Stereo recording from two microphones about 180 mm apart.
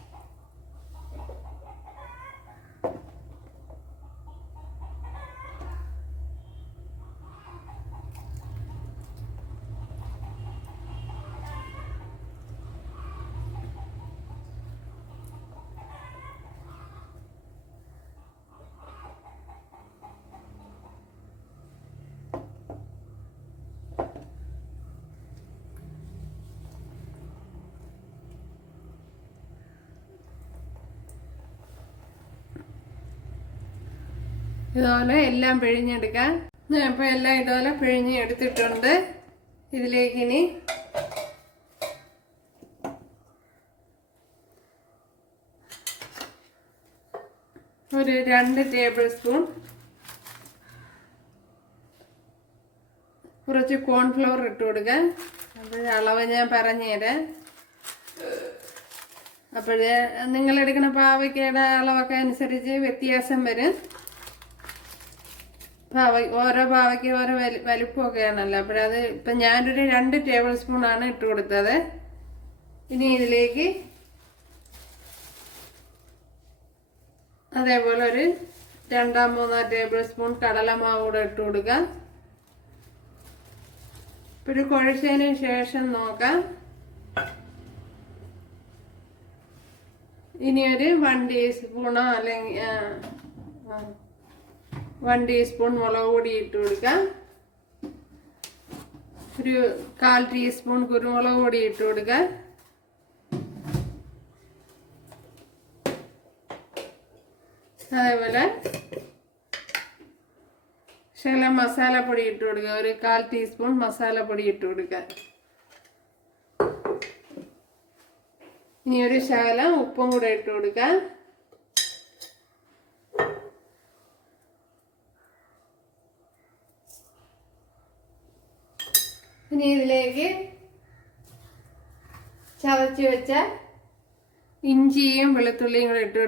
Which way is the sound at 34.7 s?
60° left (ahead or behind).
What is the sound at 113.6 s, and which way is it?
A woman's voice, 60° left (ahead or behind).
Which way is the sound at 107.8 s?
65° left (ahead or behind).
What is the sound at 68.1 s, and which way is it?
Speech, 55° left (ahead or behind).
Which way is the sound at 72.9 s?
65° left (ahead or behind).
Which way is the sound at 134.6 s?
60° left (ahead or behind).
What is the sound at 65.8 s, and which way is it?
A woman's voice, 45° left (ahead or behind).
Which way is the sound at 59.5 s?
50° left (ahead or behind).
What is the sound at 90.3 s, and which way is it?
Speech, 60° left (ahead or behind).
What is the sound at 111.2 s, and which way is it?
Speech, 70° left (ahead or behind).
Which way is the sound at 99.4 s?
60° left (ahead or behind).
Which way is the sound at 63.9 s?
10° left (ahead or behind).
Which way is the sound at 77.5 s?
60° left (ahead or behind).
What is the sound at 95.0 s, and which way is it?
Speech, 60° left (ahead or behind).